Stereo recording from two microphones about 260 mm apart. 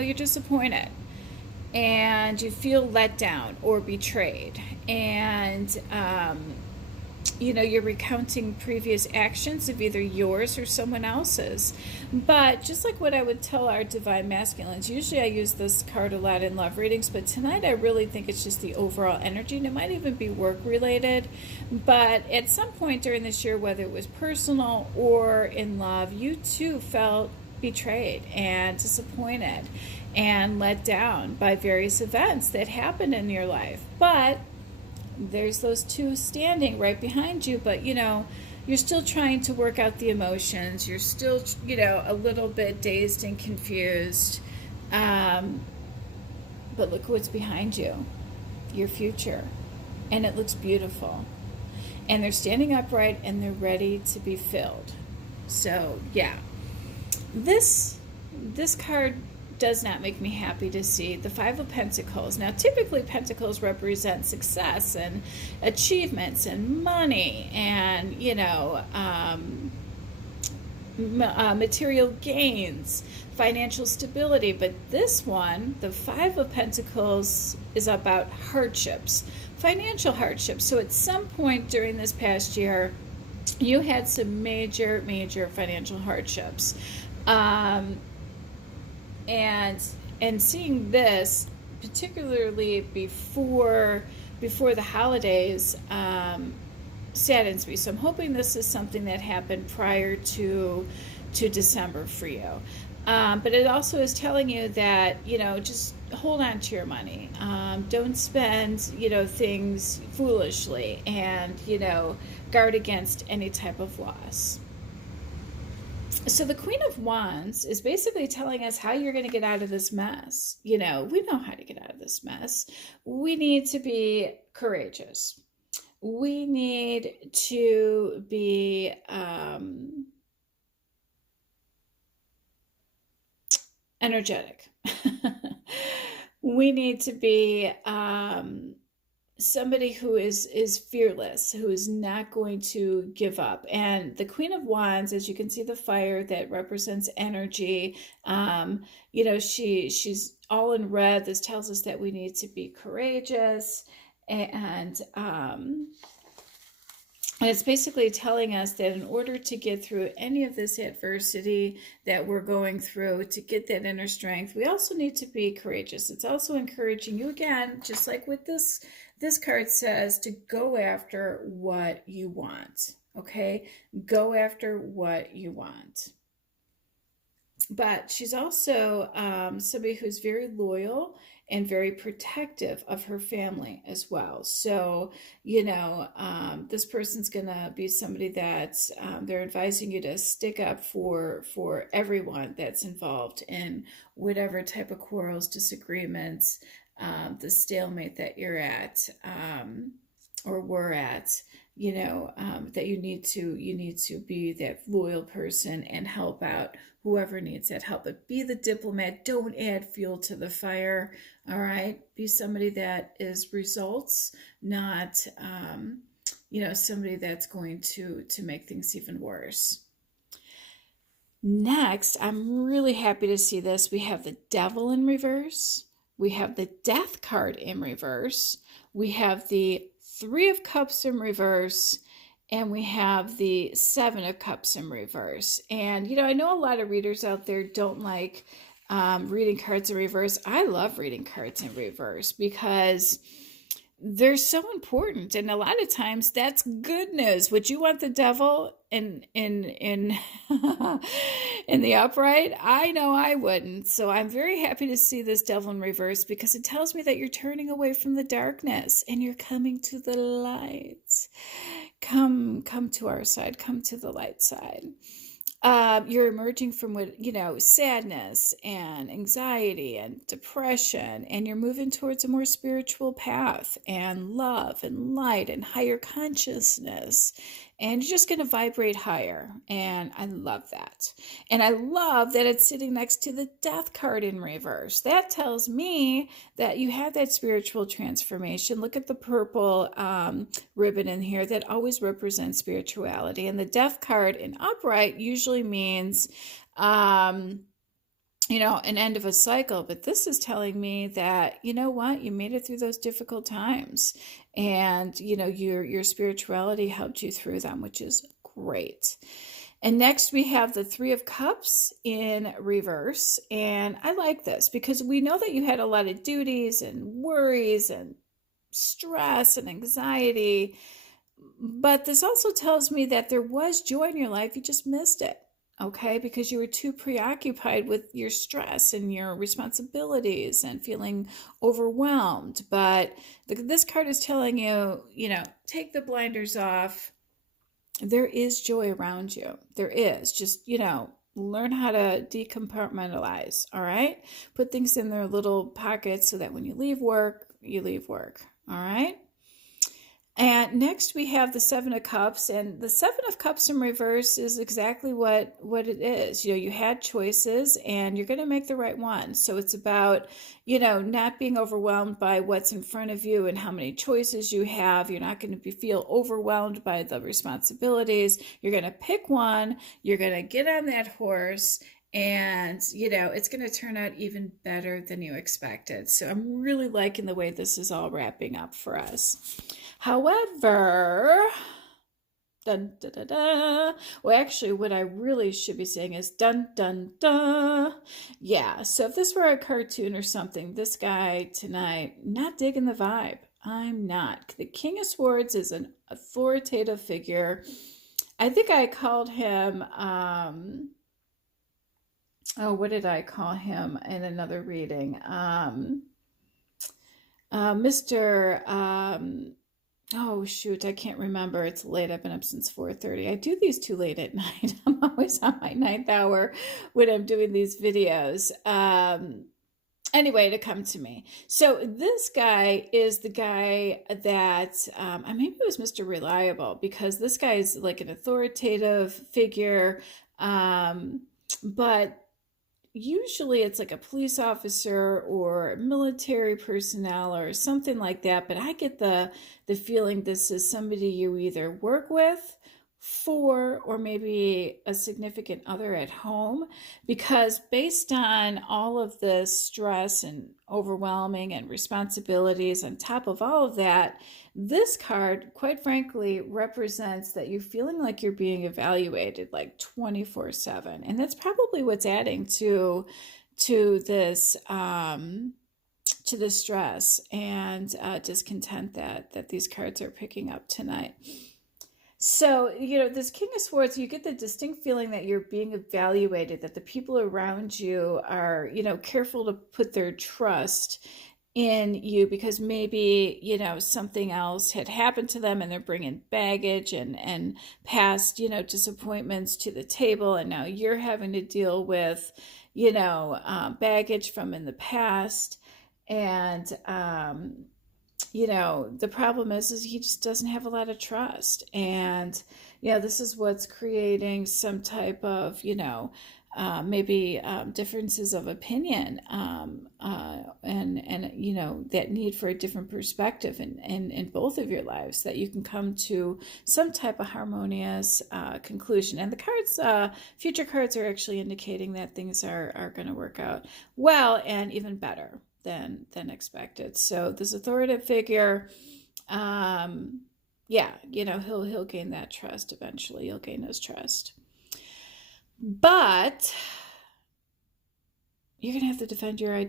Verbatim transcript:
you're disappointed and you feel let down or betrayed, and um, you know, you're recounting previous actions of either yours or someone else's. But just like what I would tell our divine masculines, usually I use this card a lot in love readings, but tonight I really think it's just the overall energy, and it might even be work related. But at some point during this year, whether it was personal or in love, you too felt betrayed and disappointed and let down by various events that happened in your life. But there's those two standing right behind you, but you know, you're still trying to work out the emotions. You're still, you know, a little bit dazed and confused. Um, but look what's behind you, your future. And it looks beautiful. And they're standing upright and they're ready to be filled. So yeah, this, this card does not make me happy to see. The Five of Pentacles. Now, typically Pentacles represent success and achievements and money and, you know, um, uh, material gains, financial stability. But this one, the Five of Pentacles, is about hardships, financial hardships. So at some point during this past year, you had some major, major financial hardships. Um, And and seeing this, particularly before before the holidays, um, saddens me. So I'm hoping this is something that happened prior to to December for you. Um, but it also is telling you that, you know, just hold on to your money. Um, don't spend, you know, things foolishly, and, you know, guard against any type of loss. So the Queen of Wands is basically telling us how you're going to get out of this mess. You know, we know how to get out of this mess. We need to be courageous. We need to be, um, energetic. We need to be, um, somebody who is is fearless, who is not going to give up. And the Queen of Wands, as you can see, the fire that represents energy, um, you know, she she's all in red. This tells us that we need to be courageous, and um, and it's basically telling us that in order to get through any of this adversity that we're going through, to get that inner strength, we also need to be courageous. It's also encouraging you, again, just like with this, this card says, to go after what you want, okay? Go after what you want. But she's also um, somebody who's very loyal and very protective of her family as well. So, you know, um, this person's gonna be somebody that um, they're advising you to stick up for for everyone that's involved in whatever type of quarrels, disagreements, um, the stalemate that you're at, um, or were at. You know, um, that you need to you need to be that loyal person and help out whoever needs that help. But be the diplomat. Don't add fuel to the fire. All right. Be somebody that is results, not um, you know, somebody that's going to to make things even worse. Next, I'm really happy to see this. We have the Devil in reverse. We have the Death card in reverse. We have the Three of Cups in reverse, and we have the Seven of Cups in reverse. And, you know, I know a lot of readers out there don't like um, reading cards in reverse. I love reading cards in reverse because they're so important. And a lot of times that's good news. Would you want the Devil in, in, in, in the upright? I know I wouldn't. So I'm very happy to see this Devil in reverse because it tells me that you're turning away from the darkness and you're coming to the light. Come, come to our side, come to the light side. Uh, you're emerging from what, you know, sadness and anxiety and depression, and you're moving towards a more spiritual path and love and light and higher consciousness. and you're just going to vibrate higher. And I love that. And I love that it's sitting next to the Death card in reverse. That tells me that you had that spiritual transformation. Look at the purple um, ribbon in here that always represents spirituality. And the Death card in upright usually means um, you know, an end of a cycle, but this is telling me that, you know what, you made it through those difficult times, and, you know, your, your spirituality helped you through them, which is great. And next we have the Three of Cups in reverse. And I like this because we know that you had a lot of duties and worries and stress and anxiety, but this also tells me that there was joy in your life. You just missed it. Okay, because you were too preoccupied with your stress and your responsibilities and feeling overwhelmed. But the, this card is telling you, you know, take the blinders off. There is joy around you. There is. Just, you know, learn how to decompartmentalize, all right? Put things in their little pockets so that when you leave work, you leave work, all right? And next we have the Seven of Cups, and the Seven of Cups in reverse is exactly what, what it is. You know, you had choices and you're going to make the right one. So it's about, you know, not being overwhelmed by what's in front of you and how many choices you have. You're not going to be, feel overwhelmed by the responsibilities. You're going to pick one. You're going to get on that horse, and, you know, it's going to turn out even better than you expected. So I'm really liking the way this is all wrapping up for us. However, dun, dun, dun, dun, well, actually, what I really should be saying is dun, dun, dun. Yeah, so if this were a cartoon or something, this guy tonight, not digging the vibe. I'm not. The King of Swords is an authoritative figure. I think I called him... Um, Oh, what did I call him in another reading? Um, uh, Mister Um, oh, shoot, I can't remember. It's late. I've been up since four thirty. I do these too late at night. I'm always on my ninth hour when I'm doing these videos. Um, anyway, to come to me. So this guy is the guy that, um, maybe it was Mister Reliable, because this guy is like an authoritative figure. Um, but usually it's like a police officer or military personnel or something like that. But I get the, the feeling this is somebody you either work with, for, or maybe a significant other at home, because based on all of the stress and overwhelming and responsibilities on top of all of that, this card, quite frankly, represents that you're feeling like you're being evaluated like twenty-four seven. And that's probably what's adding to, to this, um, to the stress and uh, discontent that, that these cards are picking up tonight. So, you know, this King of Swords, you get the distinct feeling that you're being evaluated, that the people around you are, you know, careful to put their trust in you because maybe, you know, something else had happened to them and they're bringing baggage and, and past, you know, disappointments to the table. And now you're having to deal with, you know, um, baggage from in the past. And, um, you know, the problem is, is he just doesn't have a lot of trust. And, yeah, this is what's creating some type of, you know, uh, maybe um, differences of opinion um, uh, and, and, you know, that need for a different perspective in, in, in both of your lives, that you can come to some type of harmonious uh, conclusion. And the cards, uh, future cards are actually indicating that things are, are going to work out well and even better than than expected. So this authoritative figure, um, yeah, you know, he'll he'll gain that trust eventually. He'll gain his trust. But you're going to have to defend your identity.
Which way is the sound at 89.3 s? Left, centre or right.
Right.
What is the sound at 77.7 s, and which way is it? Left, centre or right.
A woman's voice, right.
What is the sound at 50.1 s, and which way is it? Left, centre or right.
A woman's voice, right.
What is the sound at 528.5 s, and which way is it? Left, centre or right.
Speech, centre.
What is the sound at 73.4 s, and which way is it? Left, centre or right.
A woman's voice, right.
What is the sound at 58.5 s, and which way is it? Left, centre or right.
A woman's voice, right.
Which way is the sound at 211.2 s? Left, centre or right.
Right.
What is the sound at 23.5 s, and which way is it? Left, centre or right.
Speech, right.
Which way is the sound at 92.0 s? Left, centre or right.
Right.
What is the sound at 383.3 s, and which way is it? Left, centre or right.
Speech, right.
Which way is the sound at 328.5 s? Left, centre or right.
Right.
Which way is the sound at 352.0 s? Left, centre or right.
Right.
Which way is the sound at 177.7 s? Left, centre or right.
Right.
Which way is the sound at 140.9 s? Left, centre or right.
Right.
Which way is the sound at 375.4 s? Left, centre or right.
Right.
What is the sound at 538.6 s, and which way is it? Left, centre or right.
Speech, right.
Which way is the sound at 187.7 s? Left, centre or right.
Right.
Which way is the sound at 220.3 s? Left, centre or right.
Right.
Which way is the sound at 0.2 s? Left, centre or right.
Right.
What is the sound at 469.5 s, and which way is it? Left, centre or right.
A woman's voice, right.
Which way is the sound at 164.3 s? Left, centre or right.
Right.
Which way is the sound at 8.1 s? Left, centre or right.
Right.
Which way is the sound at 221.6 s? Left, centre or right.
Right.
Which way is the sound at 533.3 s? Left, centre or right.
Right.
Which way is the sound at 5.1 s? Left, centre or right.
Right.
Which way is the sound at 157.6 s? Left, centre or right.
Right.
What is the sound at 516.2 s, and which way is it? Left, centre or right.
Speech, centre.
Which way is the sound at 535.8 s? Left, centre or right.
Right.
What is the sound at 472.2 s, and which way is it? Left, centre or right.
A woman's voice, right.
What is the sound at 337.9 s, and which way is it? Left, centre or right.
Speech, right.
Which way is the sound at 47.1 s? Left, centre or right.
Right.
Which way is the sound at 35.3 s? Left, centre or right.
Right.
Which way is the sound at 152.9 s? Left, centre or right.
Right.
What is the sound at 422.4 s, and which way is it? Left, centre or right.
Speech, right.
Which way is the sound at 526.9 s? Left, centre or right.
Right.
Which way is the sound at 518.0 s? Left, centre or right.
Centre.